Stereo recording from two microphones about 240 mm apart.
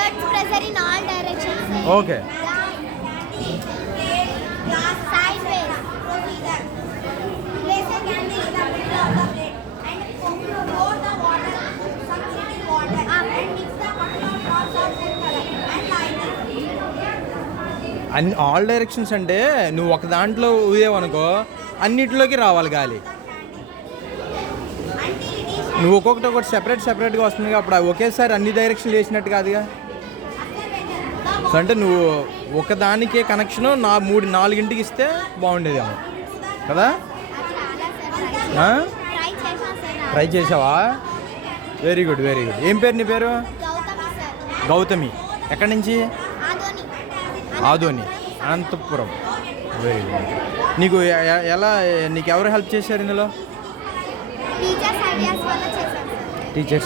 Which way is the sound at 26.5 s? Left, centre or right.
Right.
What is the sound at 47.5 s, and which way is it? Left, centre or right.
Speech, right.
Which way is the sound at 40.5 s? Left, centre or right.
Centre.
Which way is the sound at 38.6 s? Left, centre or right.
Centre.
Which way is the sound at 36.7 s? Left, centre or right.
Centre.